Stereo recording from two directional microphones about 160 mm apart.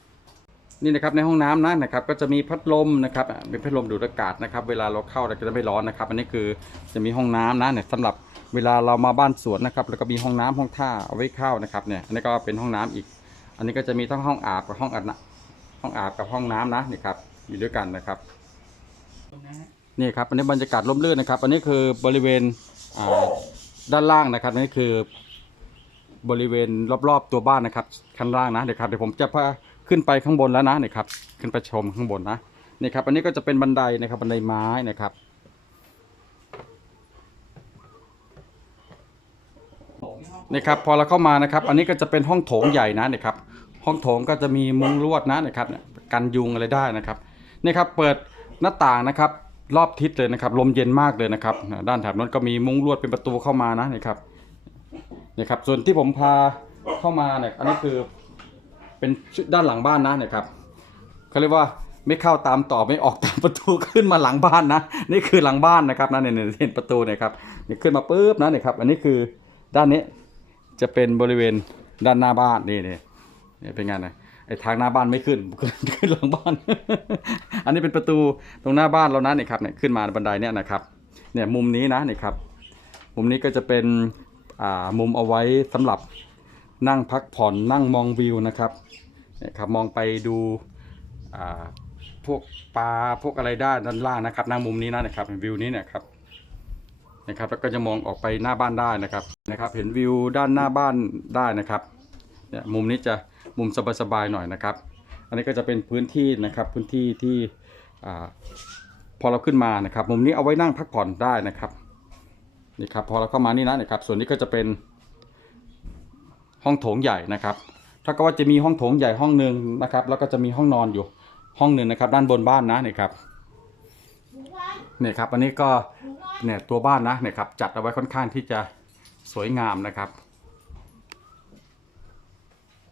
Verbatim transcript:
นี่นะครับในห้องน้ำนะนะครับก็จะมีพัดลมนะครับเป็นพัดลมดูดอากาศนะครับเวลาเราเข้าเราจะไม่ร้อนนะครับอันนี้คือจะมีห้องน้ำนะเนี่ยสำหรับเวลาเรามาบ้านสวนนะครับแล้วก็มีห้องน้ำห้องท่าเอาไว้เข้านะครับเนี่ยอันนี้ก็เป็นห้องน้ำอีกอันนี้ก็จะมีทั้งห้องอาบกับห้องอาบน้ำห้องอาบกับห้องน้ำนะนี่ครับอยู่ด้วยกันนะครับนี่ครับอันนี้บรรยากาศร่มรื่นนะครับอันนี้คือบริเวณด้านล่างนะครับนี่คือบริเวณรอบๆตัวบ้านนะครับชั้นล่างนะเดี๋ยวครับเดี๋ยวผมจะพาขึ้นไปข้างบนแล้วนะนี่ครับขึ้นไปชมข้างบนนะนี่ครับอันนี้ก็จะเป็นบันไดนะครับบันไดไม้นะครับนี่ครับพอเราเข้ามานะครับอันนี้ก็จะเป็นห้องโถงใหญ่นะนี่ครับห้องโถงก็จะมีมุ้งลวดนะนี่ครับกันยุงอะไรได้นะครับนี่ครับเปิดหน้าต่างนะครับรอบทิศเลยนะครับลมเย็นมากเลยนะครับด้านแถบนั้นก็มีมุ้งลวดเป็นประตูเข้ามานะนี่ครับนี่ครับส่วนที่ผมพาเข้ามาเนี่ยอันนี้คือเป็นด้านหลังบ้านนะเนี่ยครับเขาเรียกว่าไม่เข้าตามต่อไม่ออกตามประตูขึ้นมาหลังบ้านนะนี่คือหลังบ้านนะครับนั่นเนี่ยเห็นประตูเนี่ยครับนี่ขึ้นมาปุ๊บนะเนี่ยครับอันนี้คือด้านนี้จะเป็นบริเวณด้านหน้าบ้านนี่เนี่ยนี่เป็นไงนะไอ้ทางหน้าบ้านไม่ขึ้นขึ้นหลังบ้านอันนี้เป็นประตูตรงหน้าบ้านเรานะเนี่ยครับเนี่ยขึ้นมาบันไดเนี่ยนะครับเนี่ยมุมนี้นะเนี่ยครับมุมนี้ก็จะเป็นอ่ามุมเอาไว้สำหรับนั่งพักผ่อนนั่งมองวิวนะครับเนี่ยครับมองไปดูอ่าพวกปลาพวกอะไรได้ด้านล่างนะครับนั่งมุมนี้นะนะครับวิวนี้เนี่ยครับนะครับแล้วก็จะมองออกไปหน้าบ้านได้นะครับนะครับเห็นวิวด้านหน้าบ้านได้นะครับเนี่ยมุมนี้จะมุมสบายๆหน่อยนะครับอันนี้ก็จะเป็นพื้นที่นะครับพื้นที่ที่อ่าพอเราขึ้นมานะครับมุมนี้เอาไว้นั่งพักผ่อนได้นะครับนี่ครับพอเราเข้ามานี่นะนะครับส่วนนี้ก็จะเป็นห้องโถงใหญ่นะครับถ้าก็ว่าจะมีห้องโถงใหญ่ห้องหนึ่งนะครับแล้วก็จะมีห้องนอนอยู่ห้องหนึ่งนะครับด้านบนบ้านนะนี่ครับเนี่ยครับอันนี้ก็เนี่ยตัวบ้านนะเนี่ยครับจัดเอาไว้ค่อนข้างที่จะสวยงามนะครับ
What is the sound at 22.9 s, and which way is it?
Rub, 40° left (ahead or behind).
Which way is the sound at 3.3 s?
5° right (ahead or behind).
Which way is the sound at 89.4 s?
20° left (ahead or behind).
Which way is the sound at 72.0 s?
35° left (ahead or behind).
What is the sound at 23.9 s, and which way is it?
Speech, 25° left (ahead or behind).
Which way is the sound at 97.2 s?
Centre (ahead or behind).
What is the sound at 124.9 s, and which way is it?
Speech, 20° left (ahead or behind).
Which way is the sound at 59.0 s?
35° left (ahead or behind).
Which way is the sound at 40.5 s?
Centre (ahead or behind).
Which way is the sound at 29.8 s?
10° left (ahead or behind).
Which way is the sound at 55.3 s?
25° left (ahead or behind).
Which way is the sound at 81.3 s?
10° left (ahead or behind).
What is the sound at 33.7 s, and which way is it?
Speech, 25° left (ahead or behind).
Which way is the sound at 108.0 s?
5° left (ahead or behind).